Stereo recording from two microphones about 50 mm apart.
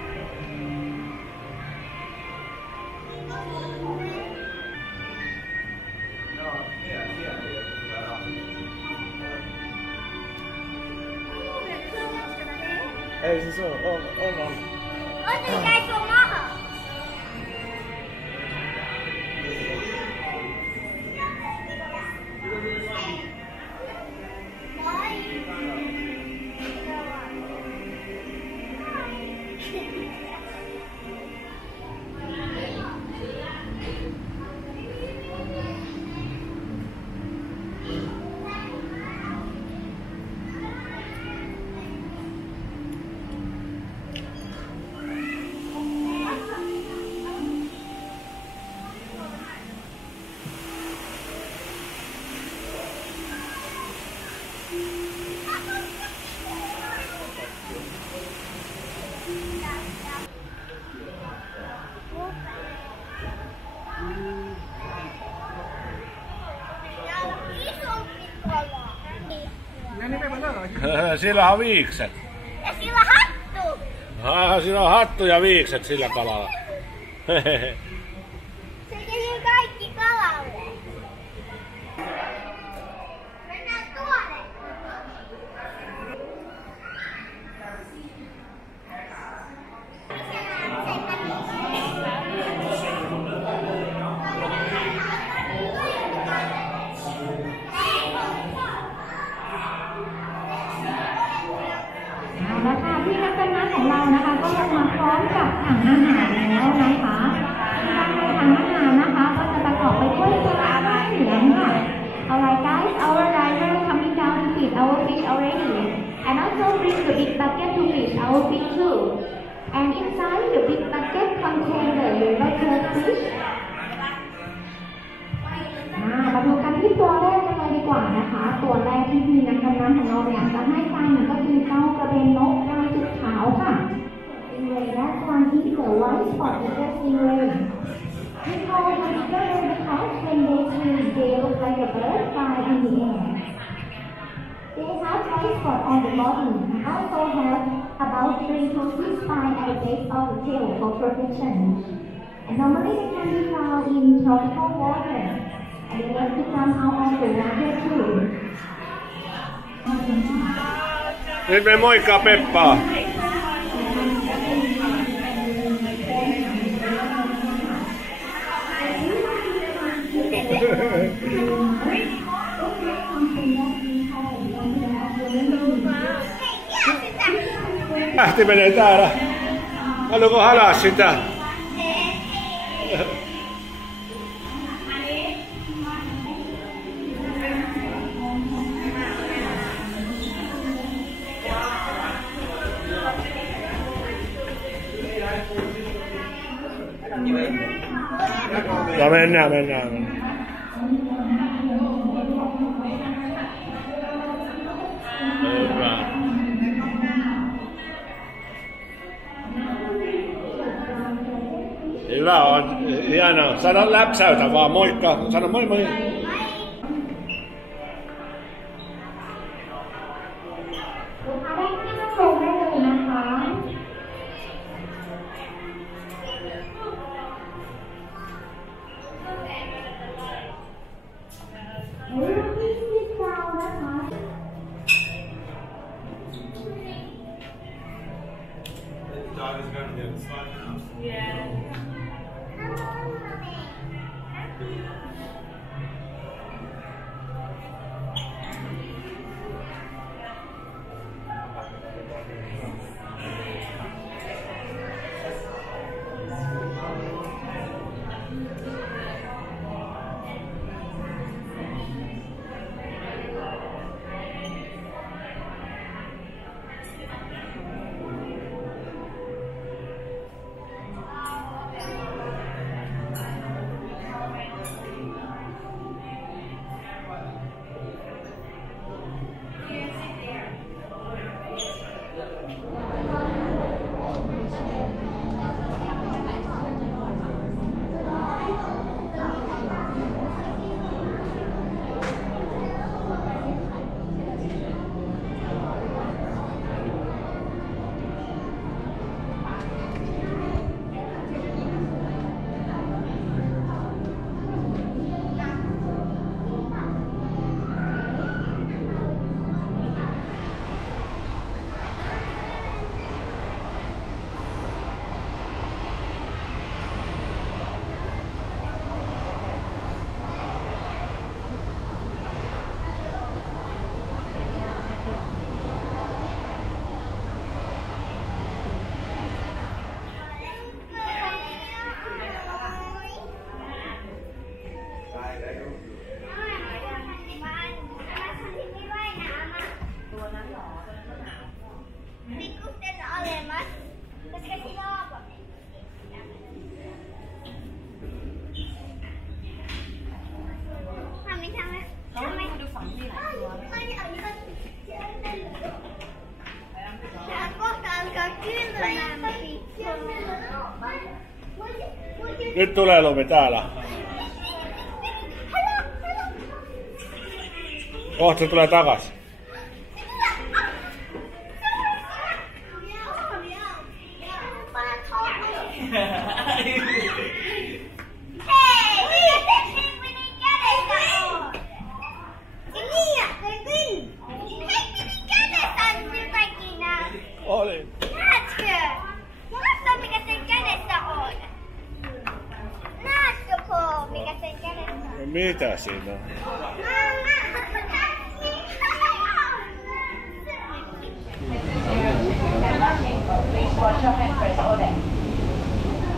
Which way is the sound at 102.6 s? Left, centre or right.
Left.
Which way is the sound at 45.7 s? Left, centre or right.
Centre.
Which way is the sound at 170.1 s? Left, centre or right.
Centre.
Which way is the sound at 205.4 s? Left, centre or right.
Right.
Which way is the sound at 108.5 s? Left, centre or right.
Right.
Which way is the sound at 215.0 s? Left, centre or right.
Right.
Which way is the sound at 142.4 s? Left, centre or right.
Right.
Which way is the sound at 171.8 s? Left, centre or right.
Centre.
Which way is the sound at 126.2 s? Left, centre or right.
Right.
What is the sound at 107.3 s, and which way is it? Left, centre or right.
Music, right.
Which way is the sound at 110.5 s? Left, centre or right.
Right.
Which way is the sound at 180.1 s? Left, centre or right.
Right.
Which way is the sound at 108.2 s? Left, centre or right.
Right.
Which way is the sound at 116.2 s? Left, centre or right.
Right.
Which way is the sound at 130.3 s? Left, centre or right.
Right.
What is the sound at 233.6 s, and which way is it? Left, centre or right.
Music, centre.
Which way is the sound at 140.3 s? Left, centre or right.
Right.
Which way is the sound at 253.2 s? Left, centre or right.
Right.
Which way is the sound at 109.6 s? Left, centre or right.
Right.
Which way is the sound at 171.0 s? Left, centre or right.
Centre.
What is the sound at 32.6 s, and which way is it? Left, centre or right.
Children playing, centre.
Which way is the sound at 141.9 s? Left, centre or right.
Right.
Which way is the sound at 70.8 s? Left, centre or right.
Right.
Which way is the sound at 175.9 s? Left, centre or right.
Right.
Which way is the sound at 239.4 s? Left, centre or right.
Centre.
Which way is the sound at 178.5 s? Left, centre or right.
Right.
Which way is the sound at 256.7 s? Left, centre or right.
Right.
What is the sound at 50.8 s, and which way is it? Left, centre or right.
Music, centre.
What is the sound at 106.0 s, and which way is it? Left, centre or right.
Chatter, centre.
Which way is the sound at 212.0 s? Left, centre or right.
Right.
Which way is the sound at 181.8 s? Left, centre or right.
Right.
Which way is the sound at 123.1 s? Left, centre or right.
Right.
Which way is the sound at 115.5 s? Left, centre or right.
Right.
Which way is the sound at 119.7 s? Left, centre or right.
Right.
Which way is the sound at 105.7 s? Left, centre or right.
Right.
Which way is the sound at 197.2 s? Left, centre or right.
Right.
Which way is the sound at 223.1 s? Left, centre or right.
Right.